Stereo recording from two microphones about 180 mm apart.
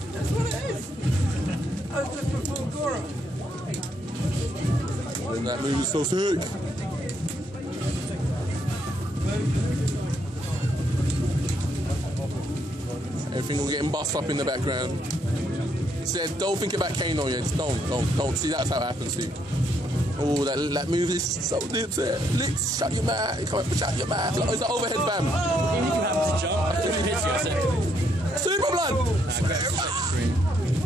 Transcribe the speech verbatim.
That's what it is. I was just before Goro. And that move is so sick. Everything will getting bussed up in the background. So don't think about Kano yet. Don't, don't, don't. See, that's how it happens. See. Oh, that that move is so dipset. Licks, shut your mouth. Come on, shut your mouth. Like, it's an overhead bam. Even if you happen to jump, I think it hits you a second. Super blood.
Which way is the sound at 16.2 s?
20° right (ahead or behind).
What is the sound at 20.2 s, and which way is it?
Speech, 20° right (ahead or behind).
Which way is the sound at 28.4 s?
25° right (ahead or behind).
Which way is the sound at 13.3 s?
25° right (ahead or behind).